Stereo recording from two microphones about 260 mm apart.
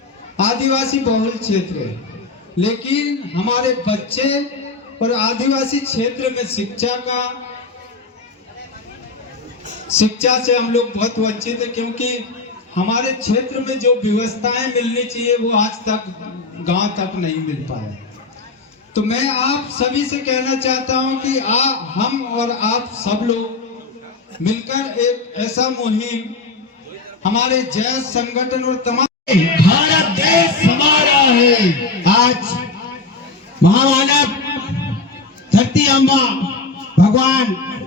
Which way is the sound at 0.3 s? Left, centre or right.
Left.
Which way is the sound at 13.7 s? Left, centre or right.
Left.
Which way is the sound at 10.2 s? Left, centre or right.
Left.